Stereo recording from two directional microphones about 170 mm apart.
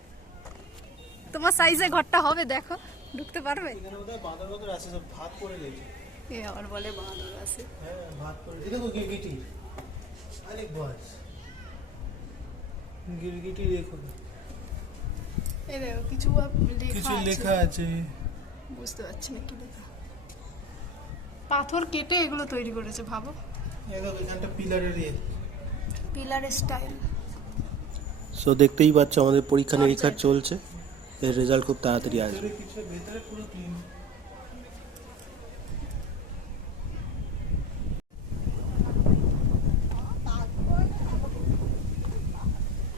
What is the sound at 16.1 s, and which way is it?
Speech, 20° left (ahead or behind).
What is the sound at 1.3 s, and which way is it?
Speech, 15° left (ahead or behind).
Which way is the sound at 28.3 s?
45° right (ahead or behind).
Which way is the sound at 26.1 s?
10° left (ahead or behind).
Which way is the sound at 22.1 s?
20° left (ahead or behind).